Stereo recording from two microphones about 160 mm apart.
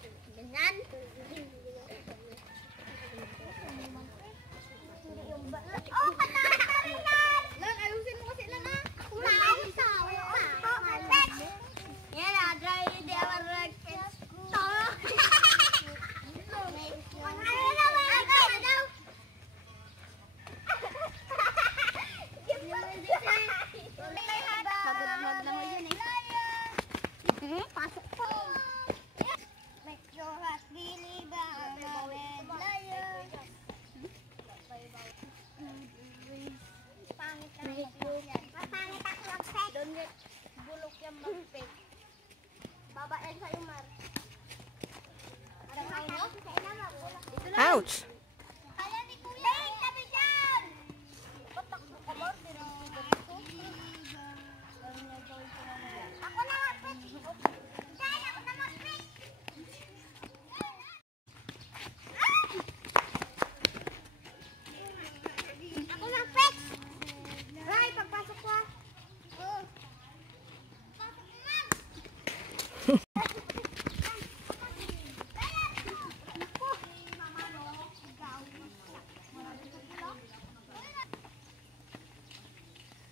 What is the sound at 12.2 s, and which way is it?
Child singing, 10° right (ahead or behind).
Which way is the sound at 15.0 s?
25° right (ahead or behind).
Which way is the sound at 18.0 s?
20° right (ahead or behind).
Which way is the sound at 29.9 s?
20° right (ahead or behind).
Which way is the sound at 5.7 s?
Centre (ahead or behind).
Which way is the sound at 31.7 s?
40° right (ahead or behind).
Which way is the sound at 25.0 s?
Centre (ahead or behind).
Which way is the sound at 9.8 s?
45° right (ahead or behind).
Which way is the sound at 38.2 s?
Centre (ahead or behind).